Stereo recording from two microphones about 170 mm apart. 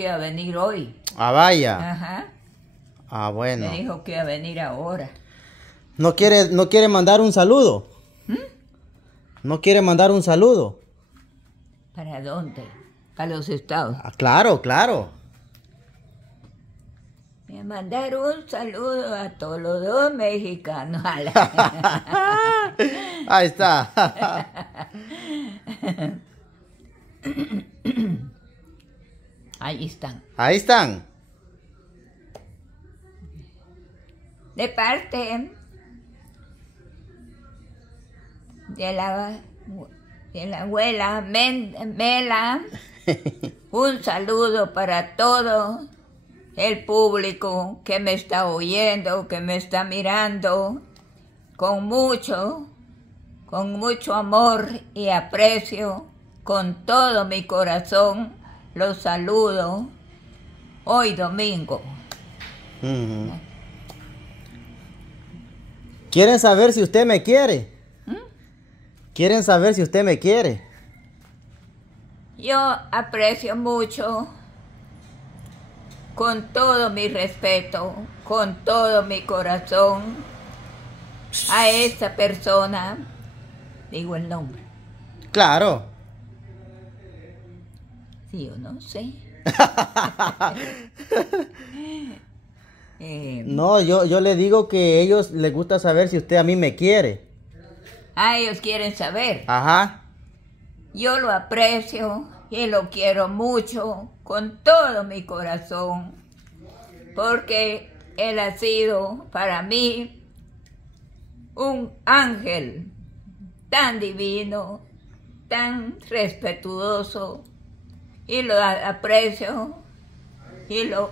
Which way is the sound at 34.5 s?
15° left (ahead or behind).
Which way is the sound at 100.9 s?
15° left (ahead or behind).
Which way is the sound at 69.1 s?
30° left (ahead or behind).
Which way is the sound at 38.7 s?
15° left (ahead or behind).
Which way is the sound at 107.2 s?
15° left (ahead or behind).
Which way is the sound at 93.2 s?
35° left (ahead or behind).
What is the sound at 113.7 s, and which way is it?
A woman's voice, 10° left (ahead or behind).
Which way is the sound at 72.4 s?
10° left (ahead or behind).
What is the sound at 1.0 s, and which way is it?
Speech, 5° left (ahead or behind).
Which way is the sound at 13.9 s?
35° left (ahead or behind).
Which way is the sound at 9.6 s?
40° left (ahead or behind).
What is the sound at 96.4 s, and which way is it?
Speech, 90° left.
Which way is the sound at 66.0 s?
30° left (ahead or behind).